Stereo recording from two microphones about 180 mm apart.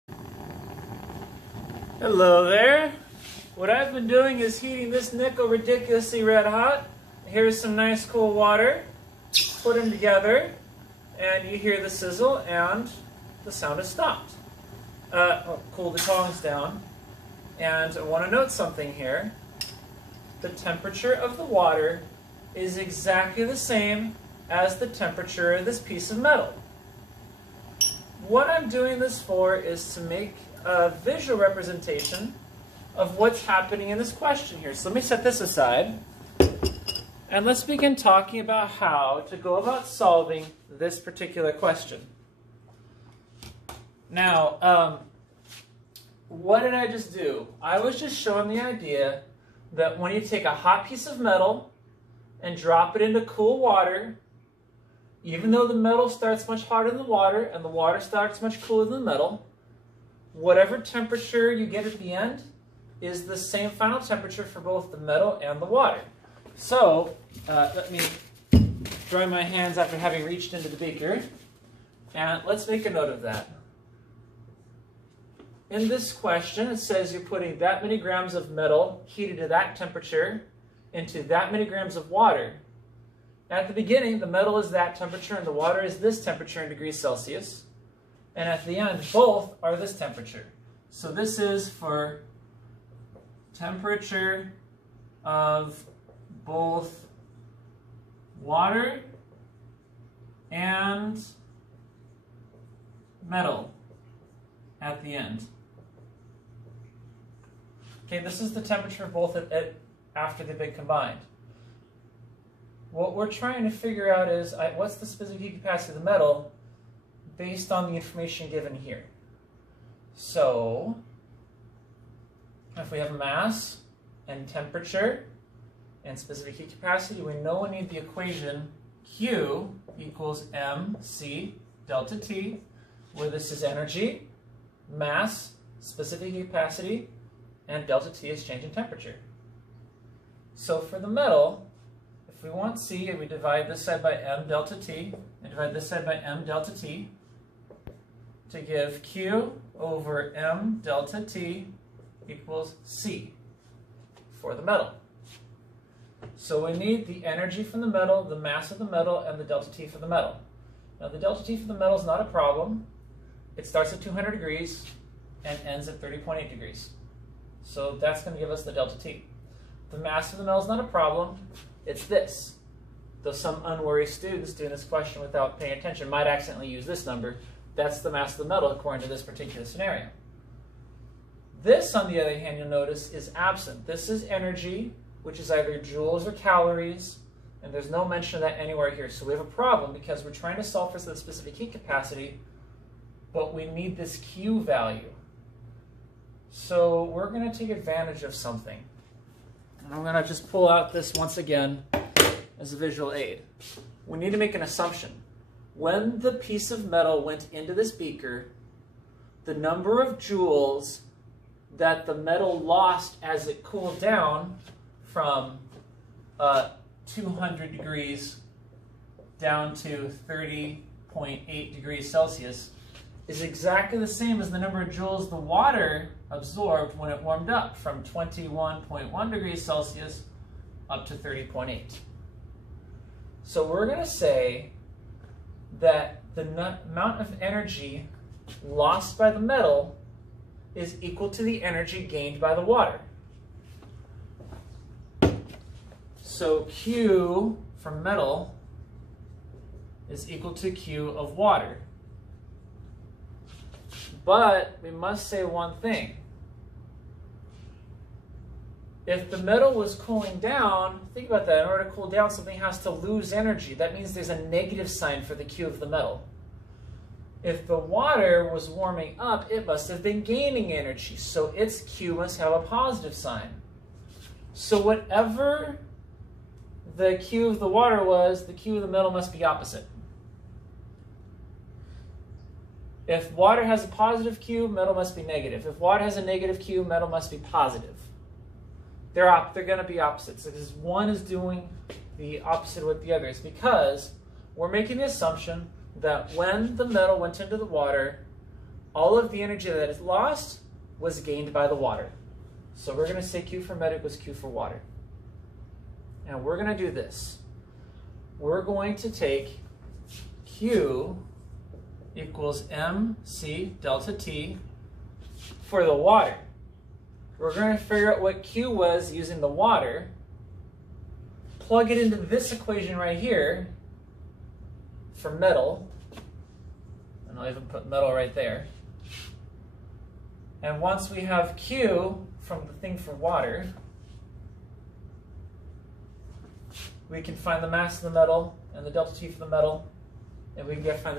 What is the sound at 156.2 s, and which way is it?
Speech, 10° right (ahead or behind).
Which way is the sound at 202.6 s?
20° left (ahead or behind).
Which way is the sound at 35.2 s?
5° left (ahead or behind).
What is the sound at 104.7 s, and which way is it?
Speech, 15° right (ahead or behind).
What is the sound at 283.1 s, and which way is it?
Speech, 5° right (ahead or behind).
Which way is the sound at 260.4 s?
20° right (ahead or behind).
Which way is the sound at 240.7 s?
10° right (ahead or behind).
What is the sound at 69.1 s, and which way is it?
Speech, 35° left (ahead or behind).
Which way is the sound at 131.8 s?
10° right (ahead or behind).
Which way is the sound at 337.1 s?
10° right (ahead or behind).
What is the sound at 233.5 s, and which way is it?
Speech, 10° right (ahead or behind).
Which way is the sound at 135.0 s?
10° right (ahead or behind).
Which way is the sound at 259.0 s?
5° right (ahead or behind).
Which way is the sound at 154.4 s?
15° right (ahead or behind).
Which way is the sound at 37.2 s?
55° left (ahead or behind).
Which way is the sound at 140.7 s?
10° right (ahead or behind).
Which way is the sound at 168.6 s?
10° right (ahead or behind).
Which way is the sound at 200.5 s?
30° left (ahead or behind).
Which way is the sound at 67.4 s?
65° left (ahead or behind).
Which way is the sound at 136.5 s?
10° right (ahead or behind).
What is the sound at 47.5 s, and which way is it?
Speech, 25° right (ahead or behind).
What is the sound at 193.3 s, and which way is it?
Speech, 10° right (ahead or behind).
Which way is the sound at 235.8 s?
10° right (ahead or behind).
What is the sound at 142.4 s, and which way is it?
Speech, 10° right (ahead or behind).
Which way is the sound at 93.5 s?
15° right (ahead or behind).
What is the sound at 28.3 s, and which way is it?
Speech, 15° right (ahead or behind).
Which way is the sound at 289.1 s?
5° right (ahead or behind).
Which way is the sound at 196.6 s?
10° right (ahead or behind).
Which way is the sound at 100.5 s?
15° right (ahead or behind).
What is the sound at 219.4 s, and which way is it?
Speech, 15° right (ahead or behind).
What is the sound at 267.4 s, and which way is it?
Speech, 10° right (ahead or behind).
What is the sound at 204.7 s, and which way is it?
Speech, 15° right (ahead or behind).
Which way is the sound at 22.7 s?
15° right (ahead or behind).